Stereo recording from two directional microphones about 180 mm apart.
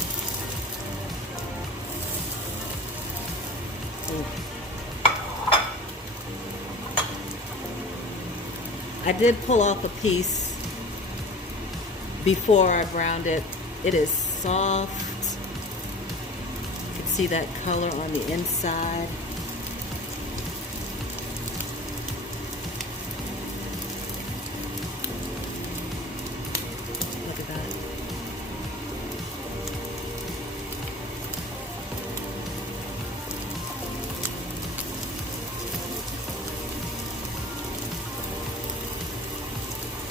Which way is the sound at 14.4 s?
40° left (ahead or behind).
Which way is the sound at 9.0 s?
40° left (ahead or behind).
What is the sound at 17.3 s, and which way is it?
Speech, 40° left (ahead or behind).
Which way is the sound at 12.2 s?
40° left (ahead or behind).